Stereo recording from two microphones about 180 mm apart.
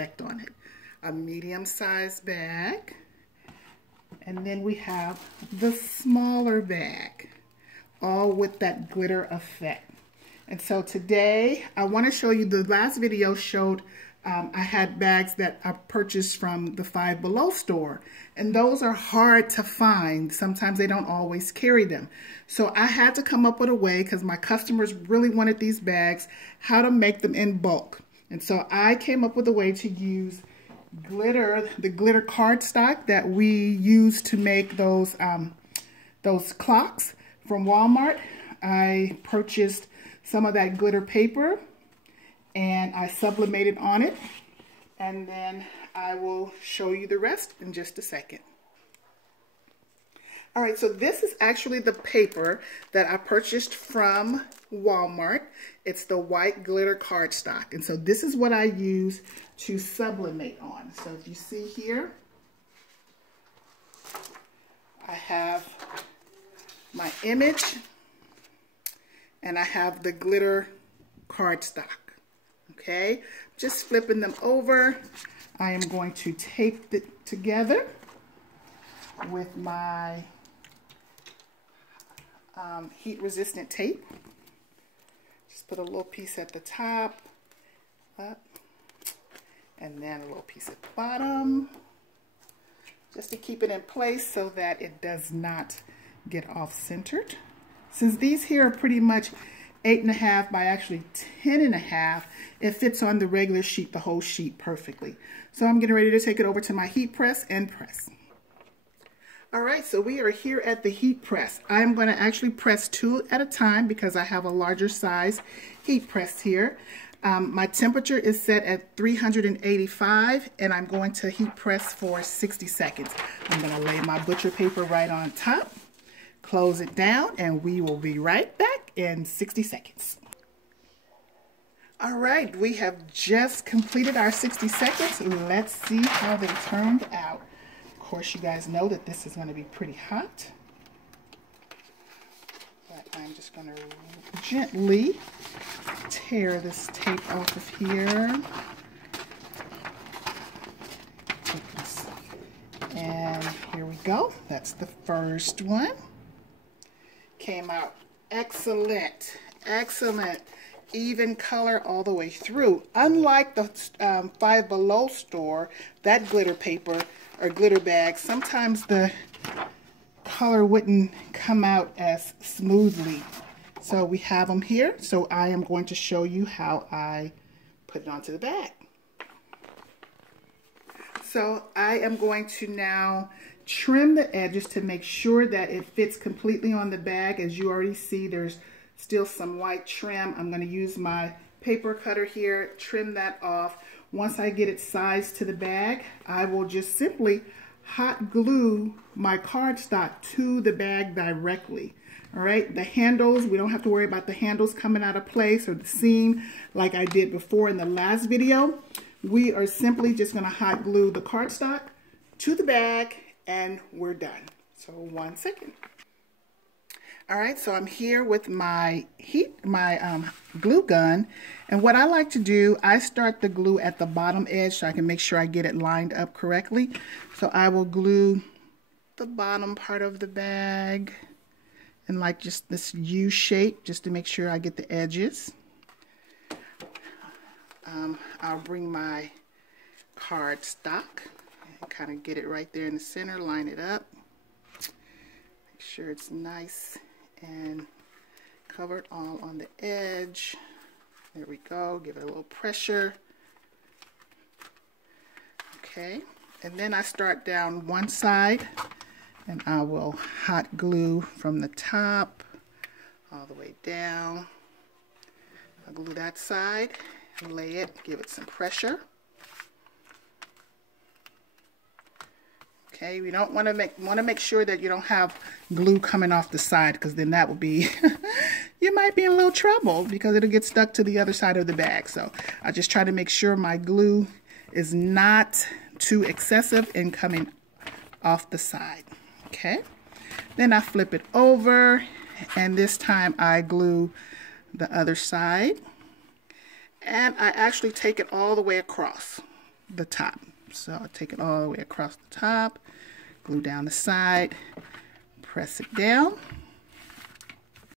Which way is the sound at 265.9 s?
50° right (ahead or behind).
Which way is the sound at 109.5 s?
60° right (ahead or behind).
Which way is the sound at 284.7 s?
50° right (ahead or behind).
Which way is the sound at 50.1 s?
35° left (ahead or behind).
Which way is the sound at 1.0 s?
55° left (ahead or behind).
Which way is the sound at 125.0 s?
55° right (ahead or behind).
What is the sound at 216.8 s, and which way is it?
Speech, 60° right (ahead or behind).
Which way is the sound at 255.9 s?
55° right (ahead or behind).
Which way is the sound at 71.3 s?
60° left (ahead or behind).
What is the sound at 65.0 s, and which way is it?
Speech, 45° left (ahead or behind).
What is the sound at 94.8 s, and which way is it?
Speech, 45° left (ahead or behind).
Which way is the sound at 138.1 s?
45° right (ahead or behind).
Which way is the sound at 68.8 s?
60° left (ahead or behind).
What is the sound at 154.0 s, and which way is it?
Speech, 35° right (ahead or behind).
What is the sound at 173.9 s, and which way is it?
Speech, 50° right (ahead or behind).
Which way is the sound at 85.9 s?
45° left (ahead or behind).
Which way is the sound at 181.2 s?
55° left (ahead or behind).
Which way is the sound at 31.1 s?
40° left (ahead or behind).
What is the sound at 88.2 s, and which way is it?
Speech, 45° left (ahead or behind).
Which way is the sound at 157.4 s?
50° right (ahead or behind).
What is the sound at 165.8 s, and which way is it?
Speech, 40° right (ahead or behind).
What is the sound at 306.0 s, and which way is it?
Speech, 50° right (ahead or behind).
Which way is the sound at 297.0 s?
50° right (ahead or behind).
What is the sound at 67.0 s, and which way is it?
Speech, 55° left (ahead or behind).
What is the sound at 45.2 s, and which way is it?
Speech, 35° left (ahead or behind).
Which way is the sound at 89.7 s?
50° left (ahead or behind).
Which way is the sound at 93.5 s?
30° left (ahead or behind).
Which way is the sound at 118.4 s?
55° right (ahead or behind).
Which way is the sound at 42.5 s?
45° left (ahead or behind).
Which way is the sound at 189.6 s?
45° left (ahead or behind).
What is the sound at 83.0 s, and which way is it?
Speech, 40° left (ahead or behind).